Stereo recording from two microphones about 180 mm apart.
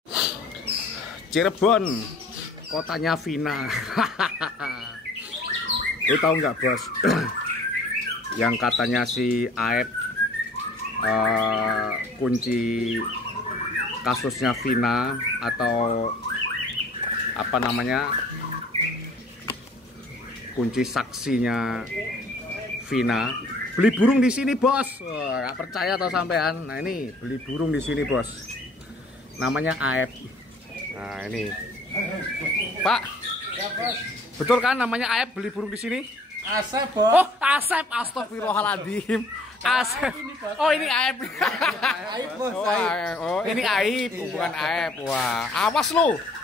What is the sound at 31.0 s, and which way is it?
Speech, 5° right (ahead or behind).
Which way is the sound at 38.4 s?
10° left (ahead or behind).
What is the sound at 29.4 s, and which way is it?
A woman's voice, 5° right (ahead or behind).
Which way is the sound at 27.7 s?
70° left (ahead or behind).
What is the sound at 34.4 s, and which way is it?
Speech, centre (ahead or behind).